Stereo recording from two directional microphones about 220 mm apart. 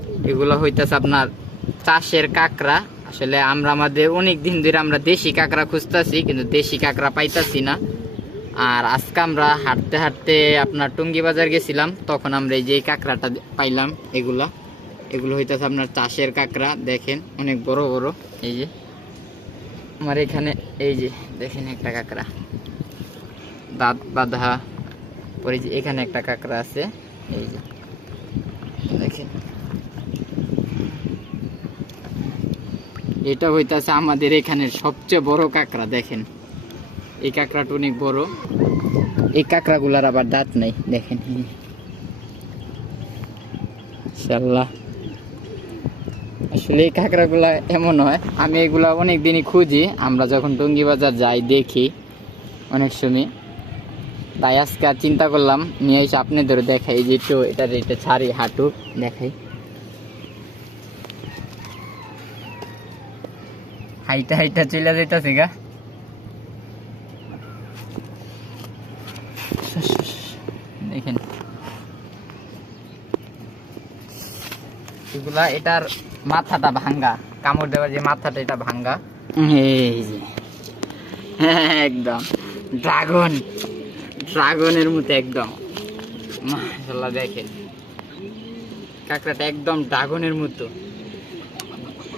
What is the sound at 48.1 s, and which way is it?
Speech, 20° right (ahead or behind).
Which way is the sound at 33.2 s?
20° right (ahead or behind).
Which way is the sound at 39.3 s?
35° right (ahead or behind).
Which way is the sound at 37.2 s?
25° right (ahead or behind).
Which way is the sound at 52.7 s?
20° right (ahead or behind).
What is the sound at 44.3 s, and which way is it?
Speech, 25° right (ahead or behind).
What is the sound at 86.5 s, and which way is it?
Speech, 10° left (ahead or behind).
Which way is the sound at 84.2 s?
10° right (ahead or behind).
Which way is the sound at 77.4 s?
5° left (ahead or behind).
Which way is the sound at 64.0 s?
15° right (ahead or behind).